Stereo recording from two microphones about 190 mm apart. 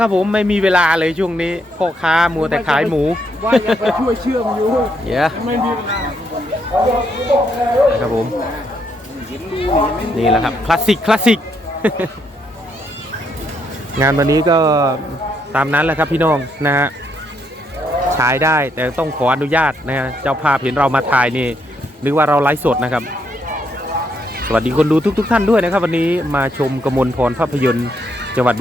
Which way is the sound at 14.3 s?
20° right (ahead or behind).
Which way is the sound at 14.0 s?
15° right (ahead or behind).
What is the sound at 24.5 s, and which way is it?
Speech, 5° right (ahead or behind).